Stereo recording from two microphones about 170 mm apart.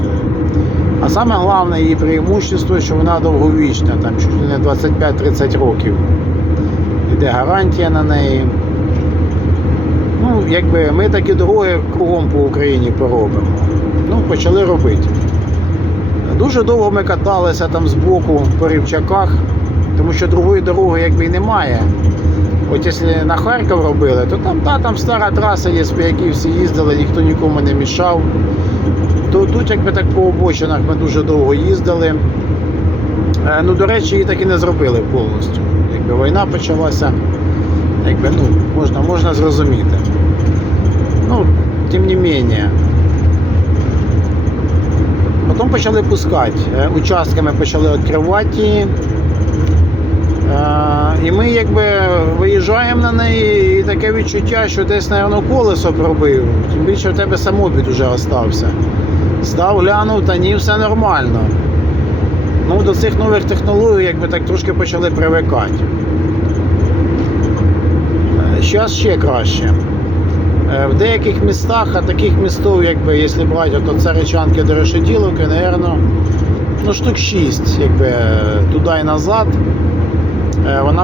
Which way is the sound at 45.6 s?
20° right (ahead or behind).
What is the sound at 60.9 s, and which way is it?
Speech, 20° right (ahead or behind).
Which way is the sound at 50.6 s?
25° right (ahead or behind).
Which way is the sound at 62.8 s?
25° right (ahead or behind).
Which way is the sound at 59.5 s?
20° right (ahead or behind).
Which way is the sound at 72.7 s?
30° right (ahead or behind).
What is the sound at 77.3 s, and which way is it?
Speech, 30° right (ahead or behind).